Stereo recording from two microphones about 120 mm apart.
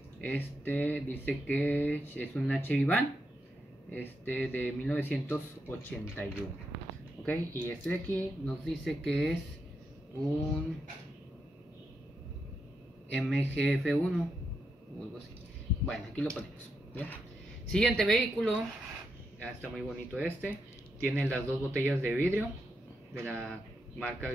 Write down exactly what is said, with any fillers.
Este dice que es una Chevy Van este, de mil novecientos ochenta y uno. Ok, y este de aquí nos dice que es un M G F uno o algo así. Bueno, aquí lo ponemos. ¿Bien? Siguiente vehículo. Ya está muy bonito este. Tiene las dos botellas de vidrio de la marca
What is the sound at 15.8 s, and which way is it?
Speech, 5° left (ahead or behind).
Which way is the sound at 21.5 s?
15° right (ahead or behind).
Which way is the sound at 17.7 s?
5° left (ahead or behind).